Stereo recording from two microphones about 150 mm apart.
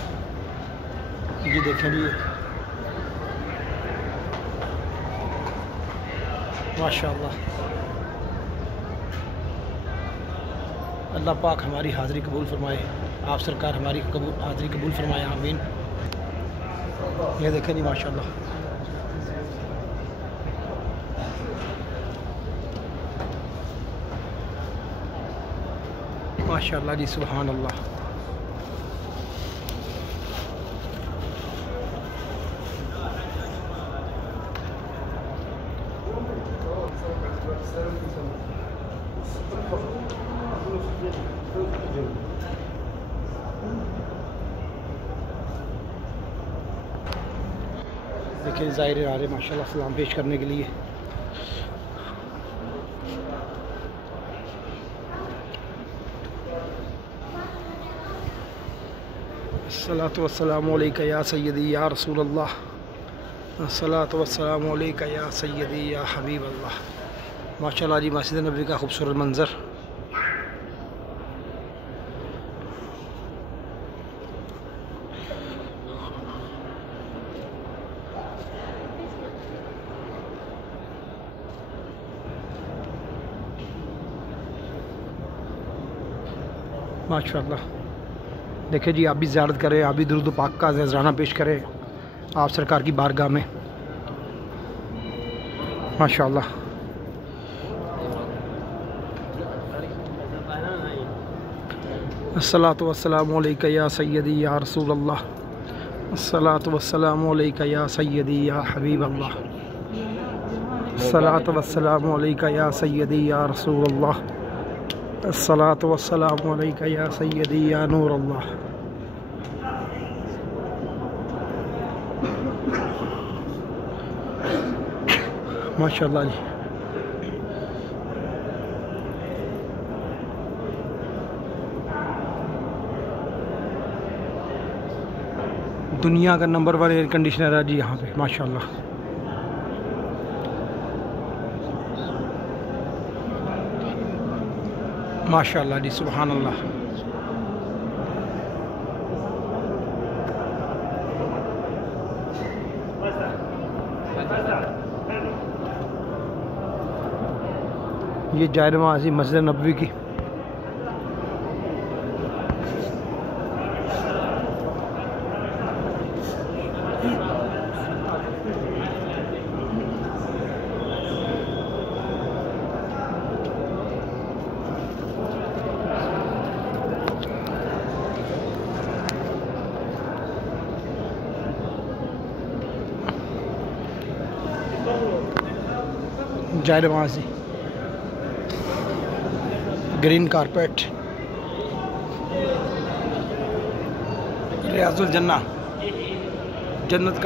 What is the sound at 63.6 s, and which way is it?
Speech, 25° right (ahead or behind).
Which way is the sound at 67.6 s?
5° right (ahead or behind).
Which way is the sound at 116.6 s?
30° right (ahead or behind).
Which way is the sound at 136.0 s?
15° right (ahead or behind).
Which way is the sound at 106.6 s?
5° right (ahead or behind).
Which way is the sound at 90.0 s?
25° right (ahead or behind).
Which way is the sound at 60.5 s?
30° right (ahead or behind).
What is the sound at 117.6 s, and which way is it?
Speech, 15° right (ahead or behind).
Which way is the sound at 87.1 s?
25° right (ahead or behind).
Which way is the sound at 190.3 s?
5° right (ahead or behind).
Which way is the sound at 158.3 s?
20° right (ahead or behind).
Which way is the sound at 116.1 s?
10° left (ahead or behind).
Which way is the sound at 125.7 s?
5° right (ahead or behind).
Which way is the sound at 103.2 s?
10° right (ahead or behind).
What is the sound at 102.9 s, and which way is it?
Speech, 20° right (ahead or behind).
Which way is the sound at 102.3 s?
10° right (ahead or behind).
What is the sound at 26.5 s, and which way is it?
Speech, 5° right (ahead or behind).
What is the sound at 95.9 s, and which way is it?
Speech, 25° right (ahead or behind).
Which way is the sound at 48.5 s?
25° right (ahead or behind).